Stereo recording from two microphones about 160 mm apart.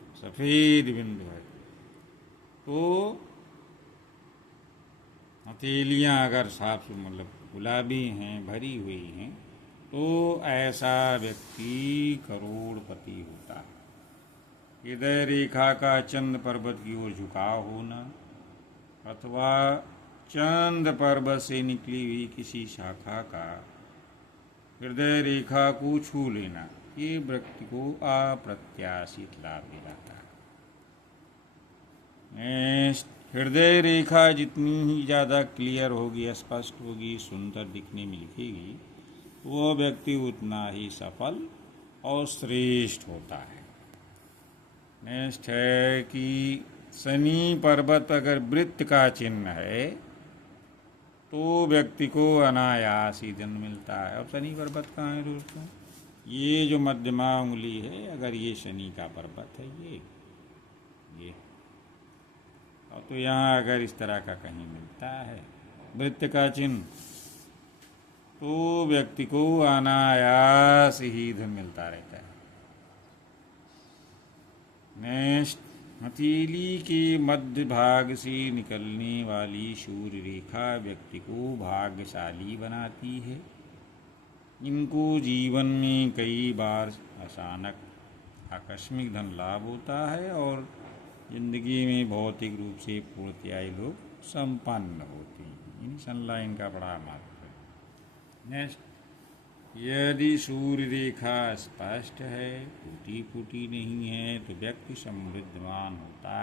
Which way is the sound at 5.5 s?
50° left (ahead or behind).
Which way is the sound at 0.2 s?
50° left (ahead or behind).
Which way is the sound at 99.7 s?
60° left (ahead or behind).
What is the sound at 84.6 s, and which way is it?
Mantra, 65° left (ahead or behind).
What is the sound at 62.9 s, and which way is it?
Speech, 50° left (ahead or behind).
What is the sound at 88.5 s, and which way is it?
Mantra, 60° left (ahead or behind).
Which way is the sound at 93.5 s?
70° left (ahead or behind).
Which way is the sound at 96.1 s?
65° left (ahead or behind).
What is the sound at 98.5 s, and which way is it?
A man's voice, 70° left (ahead or behind).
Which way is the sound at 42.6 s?
50° left (ahead or behind).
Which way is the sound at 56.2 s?
45° left (ahead or behind).